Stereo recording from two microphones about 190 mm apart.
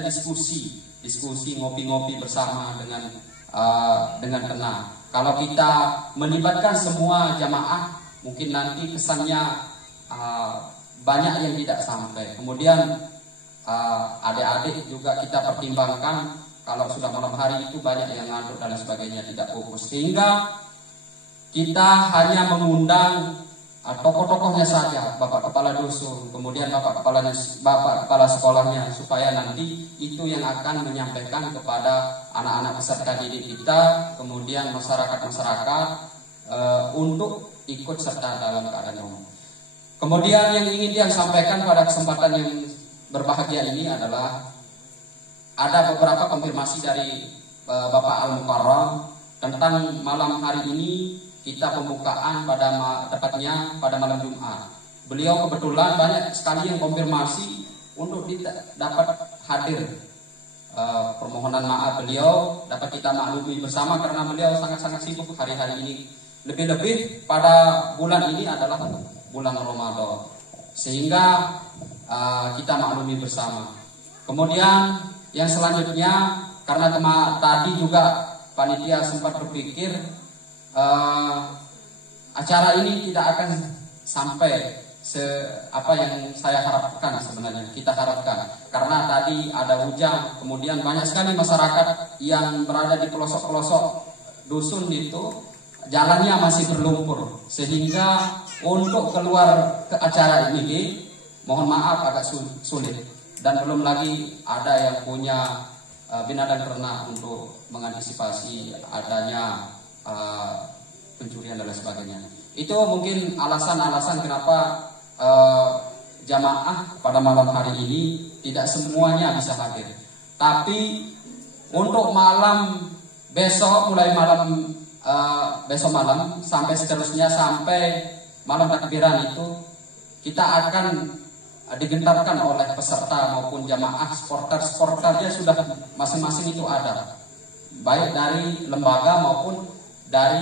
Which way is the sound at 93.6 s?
25° left (ahead or behind).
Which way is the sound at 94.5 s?
25° left (ahead or behind).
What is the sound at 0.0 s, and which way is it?
A man's voice, 25° left (ahead or behind).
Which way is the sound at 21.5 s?
25° left (ahead or behind).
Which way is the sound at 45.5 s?
30° left (ahead or behind).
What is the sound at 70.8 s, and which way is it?
A man's voice, 25° left (ahead or behind).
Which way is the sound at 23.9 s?
25° left (ahead or behind).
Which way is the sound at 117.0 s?
25° left (ahead or behind).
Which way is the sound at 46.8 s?
25° left (ahead or behind).